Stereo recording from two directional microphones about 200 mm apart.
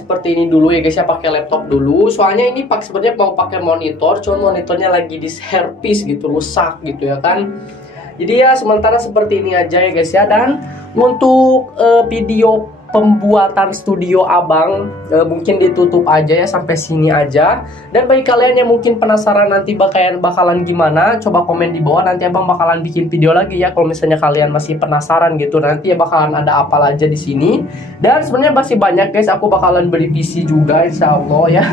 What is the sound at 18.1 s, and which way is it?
Speech, 25° left (ahead or behind).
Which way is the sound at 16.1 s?
20° left (ahead or behind).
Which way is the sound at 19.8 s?
30° left (ahead or behind).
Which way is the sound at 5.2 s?
25° left (ahead or behind).